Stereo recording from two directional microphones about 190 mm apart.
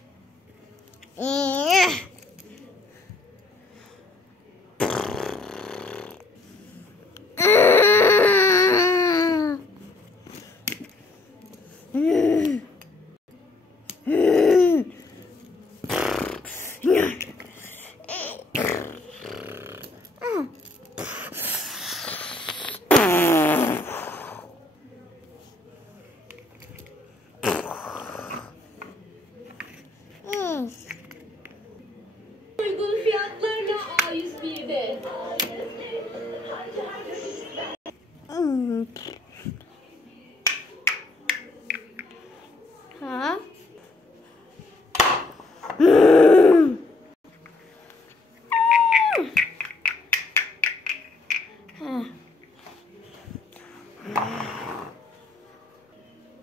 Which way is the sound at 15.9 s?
Centre (ahead or behind).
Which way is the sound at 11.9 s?
5° left (ahead or behind).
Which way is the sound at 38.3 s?
15° left (ahead or behind).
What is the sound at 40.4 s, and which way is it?
Finger snapping, 15° left (ahead or behind).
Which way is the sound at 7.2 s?
15° left (ahead or behind).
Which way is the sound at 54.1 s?
Centre (ahead or behind).